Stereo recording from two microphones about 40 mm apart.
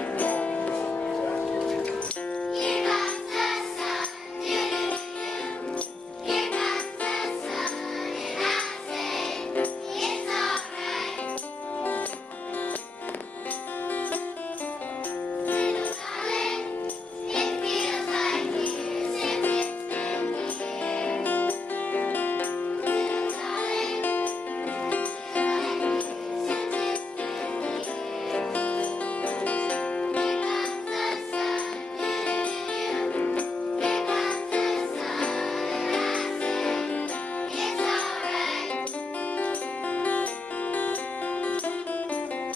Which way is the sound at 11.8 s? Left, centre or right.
Left.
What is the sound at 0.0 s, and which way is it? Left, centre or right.
Music, left.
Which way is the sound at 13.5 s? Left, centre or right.
Left.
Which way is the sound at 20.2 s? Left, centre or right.
Left.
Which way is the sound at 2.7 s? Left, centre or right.
Centre.